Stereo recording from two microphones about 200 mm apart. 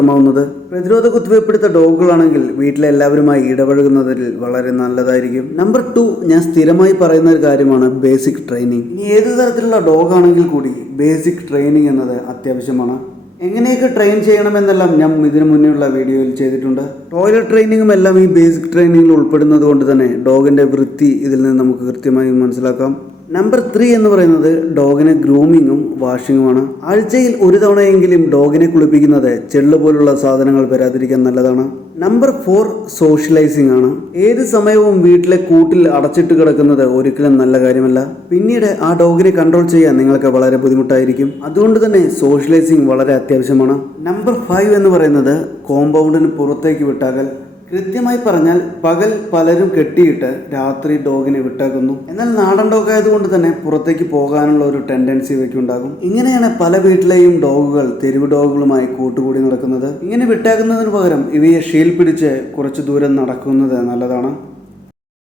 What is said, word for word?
പ്രതിരോധ കുത്തിവയ്പ്പെടുത്ത ഡോഗുകളാണെങ്കിൽ വീട്ടിലെ എല്ലാവരുമായി ഇടപഴകുന്നതിൽ വളരെ നല്ലതായിരിക്കും. നമ്പർ ടു, ഞാൻ സ്ഥിരമായി പറയുന്ന ഒരു കാര്യമാണ് ബേസിക് ട്രെയിനിങ്. ഇനി ഏത് തരത്തിലുള്ള ഡോഗാണെങ്കിൽ കൂടി ബേസിക് ട്രെയിനിങ് എന്നത് അത്യാവശ്യമാണ്. എങ്ങനെയൊക്കെ ട്രെയിൻ ചെയ്യണമെന്നെല്ലാം ഞാൻ ഇതിനു മുന്നേയുള്ള വീഡിയോയിൽ ചെയ്തിട്ടുണ്ട്. ടോയ്ലറ്റ് ട്രെയിനിങ്ങും എല്ലാം ഈ ബേസിക് ട്രെയിനിങ്ങിൽ ഉൾപ്പെടുന്നത് കൊണ്ട് തന്നെ ഡോഗിൻ്റെ വൃത്തി ഇതിൽ നിന്ന് നമുക്ക് കൃത്യമായി മനസ്സിലാക്കാം. നമ്പർ ത്രീ എന്ന് പറയുന്നത് ഡോഗിനെ ഗ്രൂമിങ്ങും വാഷിങ്ങുമാണ്. ആഴ്ചയിൽ ഒരു തവണയെങ്കിലും ഡോഗിനെ കുളിപ്പിക്കുന്നത് ചെള്ളു പോലുള്ള സാധനങ്ങൾ വരാതിരിക്കാൻ നല്ലതാണ്. നമ്പർ ഫോർ, സോഷ്യലൈസിംഗ് ആണ്. ഏത് സമയവും വീട്ടിലെ കൂട്ടിൽ അടച്ചിട്ട് കിടക്കുന്നത് ഒരിക്കലും നല്ല കാര്യമല്ല. പിന്നീട് ആ ഡോഗിനെ കൺട്രോൾ ചെയ്യാൻ നിങ്ങൾക്ക് വളരെ ബുദ്ധിമുട്ടായിരിക്കും. അതുകൊണ്ട് തന്നെ സോഷ്യലൈസിംഗ് വളരെ അത്യാവശ്യമാണ്. നമ്പർ ഫൈവ് എന്ന് പറയുന്നത് കോമ്പൗണ്ടിന് പുറത്തേക്ക് വിട്ടാകൽ. കൃത്യമായി പറഞ്ഞാൽ പകൽ പലരും കെട്ടിയിട്ട് രാത്രി ഡോഗിനെ വിട്ടാക്കുന്നു. എന്നാൽ നാടൻ ഡോഗ് ആയതുകൊണ്ട് തന്നെ പുറത്തേക്ക് പോകാനുള്ള ഒരു ടെൻഡൻസി ഇവയ്ക്കുണ്ടാകും. ഇങ്ങനെയാണ് പല വീട്ടിലെയും ഡോഗുകൾ തെരുവ് ഡോഗുകളുമായി കൂട്ടുകൂടി നടക്കുന്നത്. ഇങ്ങനെ വിട്ടാക്കുന്നതിന് പകരം ഇവയെ ഷീൽ പിടിച്ച് കുറച്ച് ദൂരം നടക്കുന്നത് നല്ലതാണ്.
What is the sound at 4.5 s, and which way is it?
A man's voice, 15° left (ahead or behind).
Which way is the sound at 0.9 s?
15° left (ahead or behind).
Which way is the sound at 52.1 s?
20° left (ahead or behind).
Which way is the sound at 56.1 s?
20° left (ahead or behind).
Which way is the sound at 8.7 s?
20° left (ahead or behind).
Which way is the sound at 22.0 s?
5° left (ahead or behind).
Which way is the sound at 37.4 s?
15° left (ahead or behind).